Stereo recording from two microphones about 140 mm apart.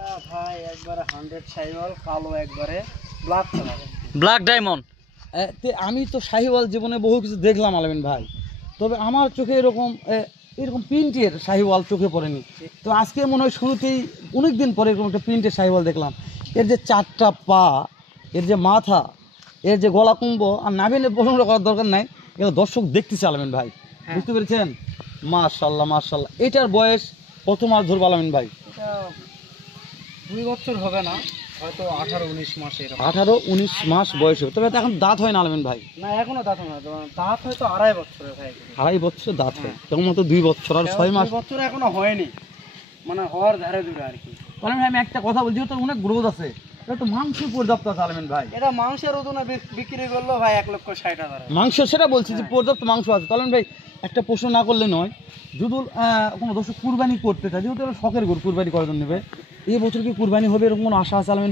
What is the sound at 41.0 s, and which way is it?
Speech, 45° left (ahead or behind).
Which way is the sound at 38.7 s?
55° left (ahead or behind).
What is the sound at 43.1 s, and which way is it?
Speech, 65° right (ahead or behind).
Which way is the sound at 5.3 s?
35° left (ahead or behind).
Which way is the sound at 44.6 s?
20° left (ahead or behind).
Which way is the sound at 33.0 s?
40° left (ahead or behind).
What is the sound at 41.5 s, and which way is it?
Speech, 70° right (ahead or behind).